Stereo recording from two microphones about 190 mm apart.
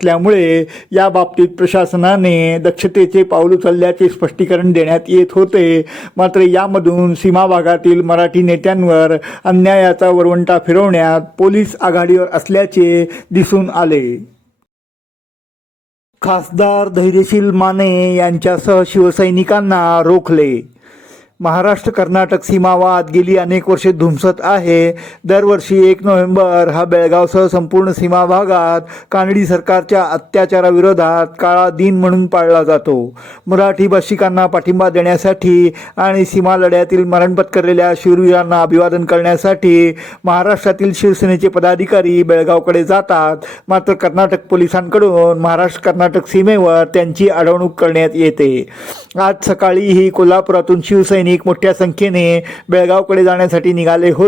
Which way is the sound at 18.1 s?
10° left (ahead or behind).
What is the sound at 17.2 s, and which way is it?
Speech, 15° left (ahead or behind).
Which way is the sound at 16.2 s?
35° left (ahead or behind).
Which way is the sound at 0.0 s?
Centre (ahead or behind).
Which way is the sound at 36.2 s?
Centre (ahead or behind).